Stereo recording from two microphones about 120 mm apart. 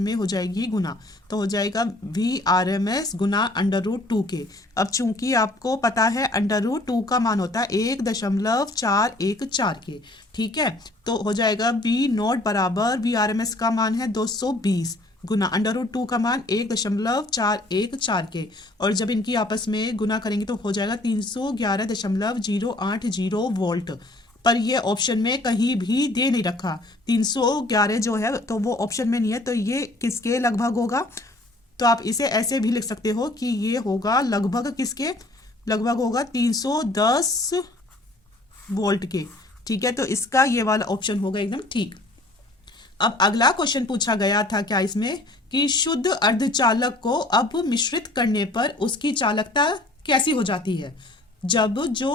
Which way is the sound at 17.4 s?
35° left (ahead or behind).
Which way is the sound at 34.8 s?
30° left (ahead or behind).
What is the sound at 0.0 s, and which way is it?
Speech, 35° left (ahead or behind).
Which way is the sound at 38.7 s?
30° left (ahead or behind).